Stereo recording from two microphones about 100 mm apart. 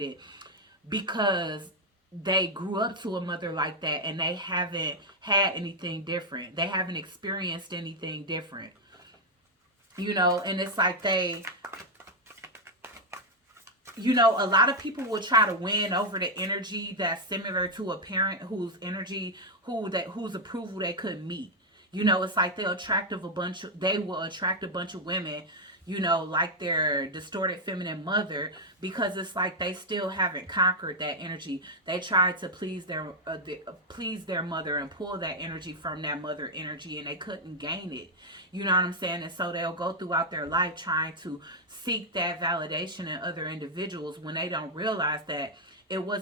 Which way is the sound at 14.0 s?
45° right (ahead or behind).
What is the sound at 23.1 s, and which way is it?
Speech, 50° right (ahead or behind).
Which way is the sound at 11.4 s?
25° right (ahead or behind).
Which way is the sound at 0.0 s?
50° right (ahead or behind).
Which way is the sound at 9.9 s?
45° right (ahead or behind).